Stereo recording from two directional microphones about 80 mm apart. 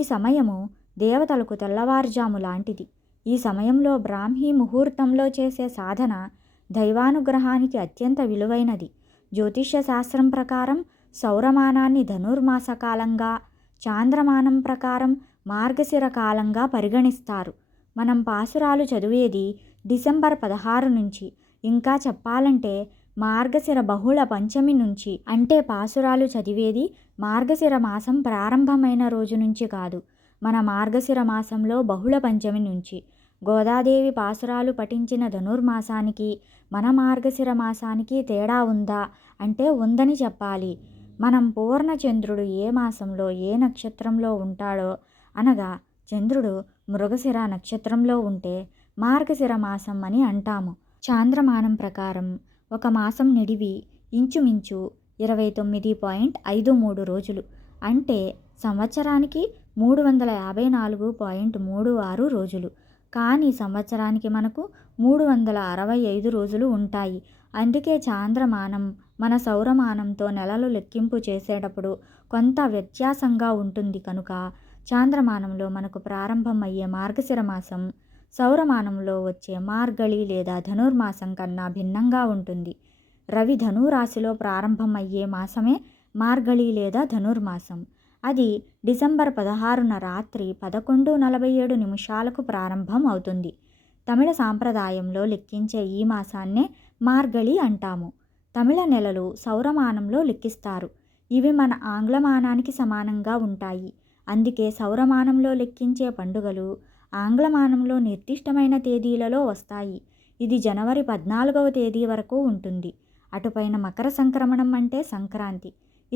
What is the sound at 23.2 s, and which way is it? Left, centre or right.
Speech, left.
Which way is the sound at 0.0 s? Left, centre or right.
Left.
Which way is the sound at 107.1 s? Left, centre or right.
Left.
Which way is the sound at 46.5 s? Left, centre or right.
Left.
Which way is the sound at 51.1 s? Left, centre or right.
Left.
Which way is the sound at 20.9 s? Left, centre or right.
Left.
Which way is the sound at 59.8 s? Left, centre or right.
Left.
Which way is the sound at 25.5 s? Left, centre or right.
Left.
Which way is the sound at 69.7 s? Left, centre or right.
Left.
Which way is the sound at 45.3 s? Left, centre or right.
Left.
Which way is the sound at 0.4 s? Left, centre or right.
Centre.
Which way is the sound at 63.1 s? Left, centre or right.
Left.